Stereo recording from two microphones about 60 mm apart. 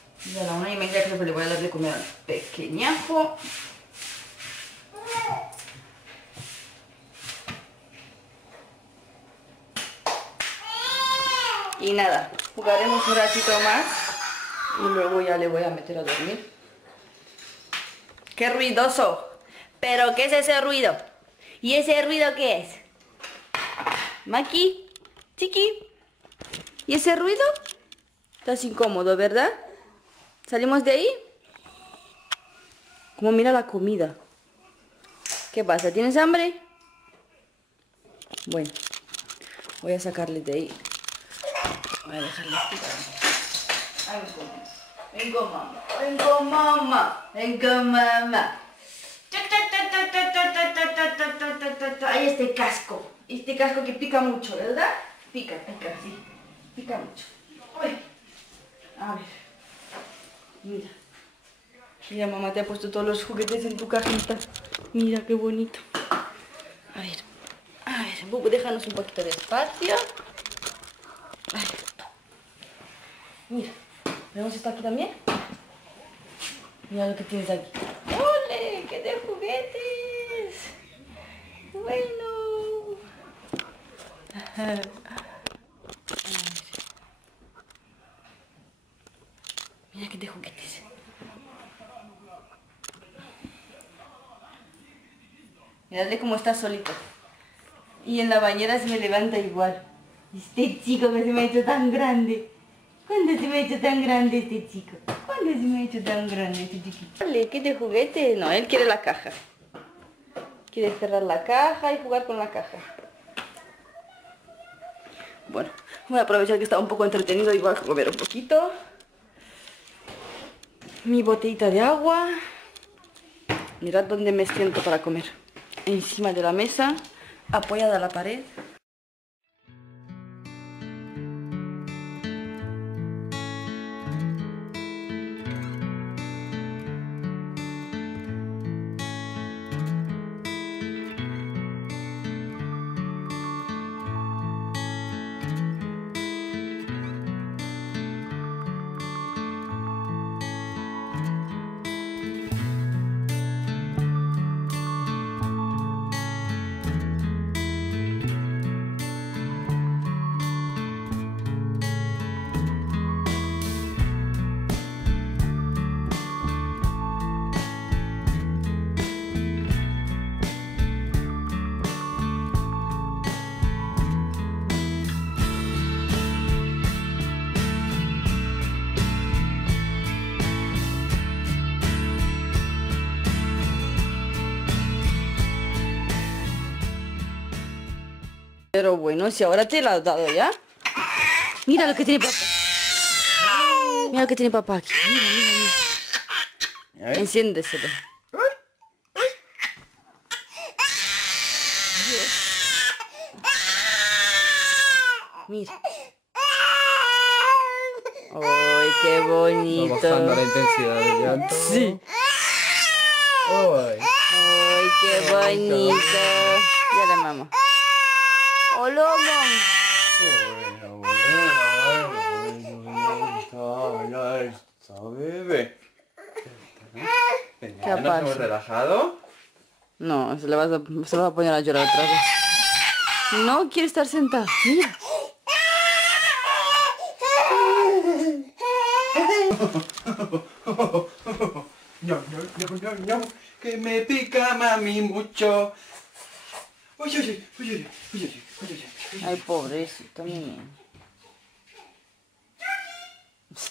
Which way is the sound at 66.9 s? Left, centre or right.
Centre.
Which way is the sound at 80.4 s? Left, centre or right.
Right.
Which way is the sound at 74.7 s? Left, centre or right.
Centre.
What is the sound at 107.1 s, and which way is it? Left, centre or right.
A woman's voice, centre.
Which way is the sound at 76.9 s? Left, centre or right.
Centre.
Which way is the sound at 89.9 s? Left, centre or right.
Centre.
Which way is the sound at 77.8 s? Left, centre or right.
Centre.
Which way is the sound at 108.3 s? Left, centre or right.
Centre.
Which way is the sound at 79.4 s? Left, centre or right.
Centre.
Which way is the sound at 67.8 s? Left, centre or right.
Centre.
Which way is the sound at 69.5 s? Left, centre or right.
Centre.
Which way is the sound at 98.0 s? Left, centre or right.
Centre.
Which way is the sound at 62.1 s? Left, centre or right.
Centre.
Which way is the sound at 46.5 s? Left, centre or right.
Centre.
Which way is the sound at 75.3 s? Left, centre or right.
Centre.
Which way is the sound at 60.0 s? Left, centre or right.
Centre.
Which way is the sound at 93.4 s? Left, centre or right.
Centre.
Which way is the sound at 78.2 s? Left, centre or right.
Centre.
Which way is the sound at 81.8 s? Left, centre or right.
Centre.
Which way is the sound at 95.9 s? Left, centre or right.
Centre.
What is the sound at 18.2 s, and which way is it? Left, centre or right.
A woman's voice, centre.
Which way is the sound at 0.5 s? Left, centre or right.
Centre.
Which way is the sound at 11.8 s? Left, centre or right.
Centre.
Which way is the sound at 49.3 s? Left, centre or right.
Centre.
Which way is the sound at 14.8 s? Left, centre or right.
Centre.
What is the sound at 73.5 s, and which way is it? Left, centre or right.
Speech, centre.